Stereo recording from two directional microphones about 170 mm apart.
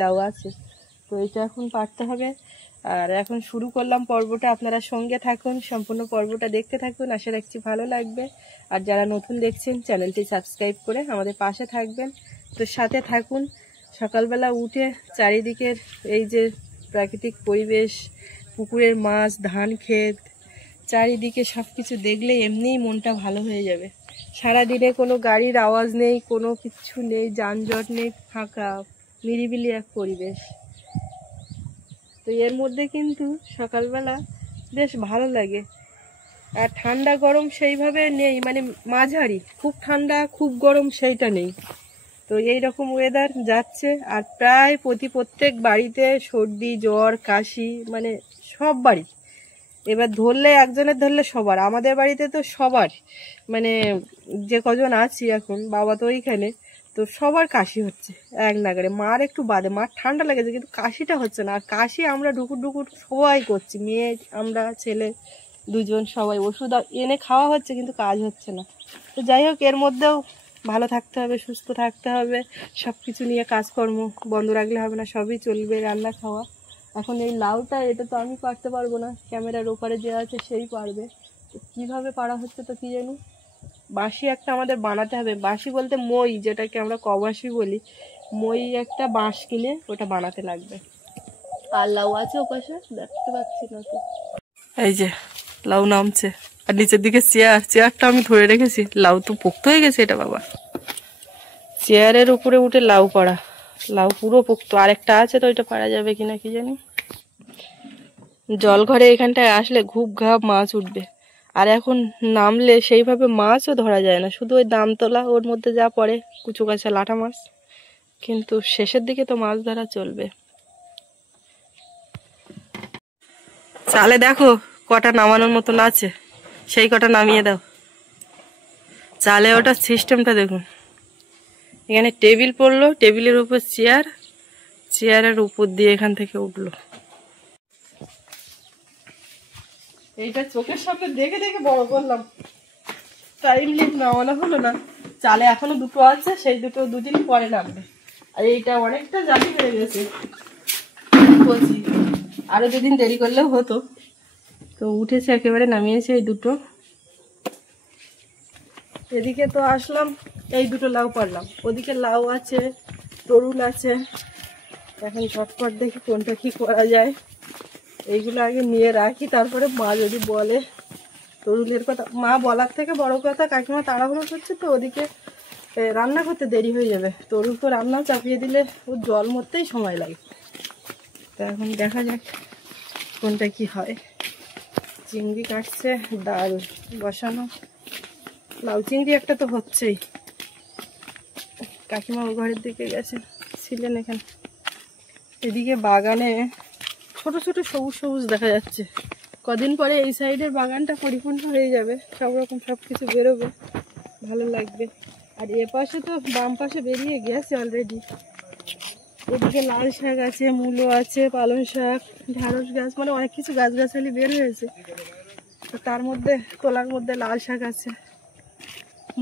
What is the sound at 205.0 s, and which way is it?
Speech, 30° right (ahead or behind).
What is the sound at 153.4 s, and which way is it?
Speech, 25° right (ahead or behind).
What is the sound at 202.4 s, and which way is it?
Speech, 35° right (ahead or behind).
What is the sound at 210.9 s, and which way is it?
Speech, 50° left (ahead or behind).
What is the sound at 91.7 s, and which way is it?
Speech, 25° right (ahead or behind).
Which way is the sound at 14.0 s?
25° left (ahead or behind).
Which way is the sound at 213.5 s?
70° left (ahead or behind).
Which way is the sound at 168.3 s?
20° left (ahead or behind).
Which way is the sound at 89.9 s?
30° right (ahead or behind).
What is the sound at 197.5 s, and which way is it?
Speech, 5° left (ahead or behind).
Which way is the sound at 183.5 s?
15° left (ahead or behind).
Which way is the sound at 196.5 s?
Centre (ahead or behind).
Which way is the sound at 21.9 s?
75° left (ahead or behind).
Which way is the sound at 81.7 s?
Centre (ahead or behind).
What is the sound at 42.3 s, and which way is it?
Speech, 10° left (ahead or behind).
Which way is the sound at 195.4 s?
10° left (ahead or behind).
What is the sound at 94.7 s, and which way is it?
Speech, 5° right (ahead or behind).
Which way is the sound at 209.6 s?
70° left (ahead or behind).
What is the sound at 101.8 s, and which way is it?
Speech, 10° left (ahead or behind).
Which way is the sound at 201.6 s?
65° right (ahead or behind).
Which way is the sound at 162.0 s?
30° left (ahead or behind).